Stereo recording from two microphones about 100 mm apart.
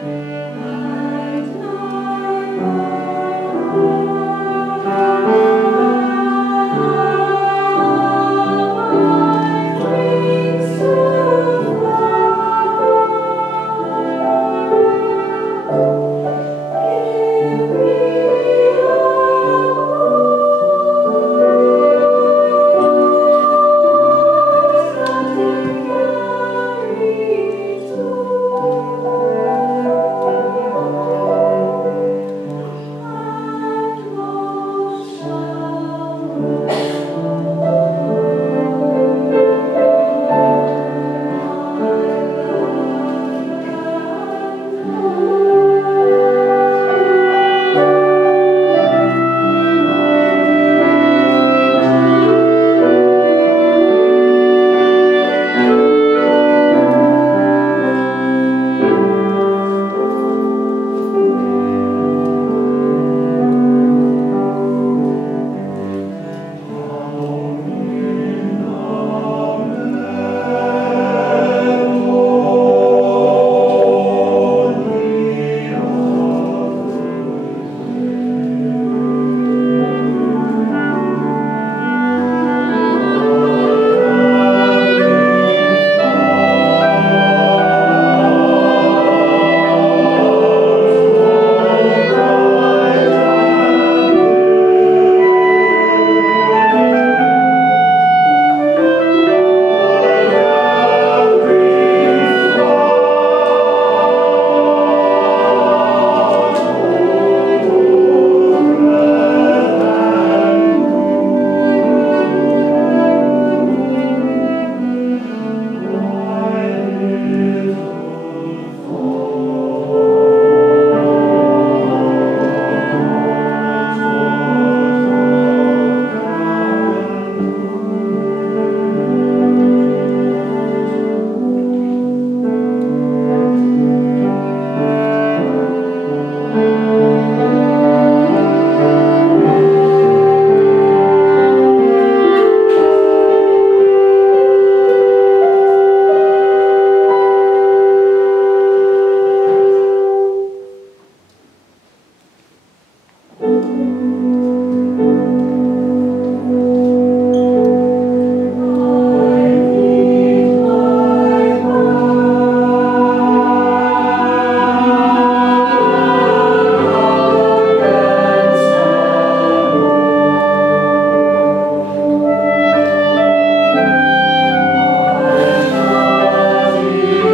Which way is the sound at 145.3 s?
20° right (ahead or behind).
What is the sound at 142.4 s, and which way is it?
Music, 5° left (ahead or behind).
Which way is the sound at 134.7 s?
25° right (ahead or behind).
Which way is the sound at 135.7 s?
5° right (ahead or behind).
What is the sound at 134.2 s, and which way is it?
Music, 5° right (ahead or behind).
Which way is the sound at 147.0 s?
5° right (ahead or behind).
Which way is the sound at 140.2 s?
15° right (ahead or behind).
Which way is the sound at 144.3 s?
10° left (ahead or behind).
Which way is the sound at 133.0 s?
20° right (ahead or behind).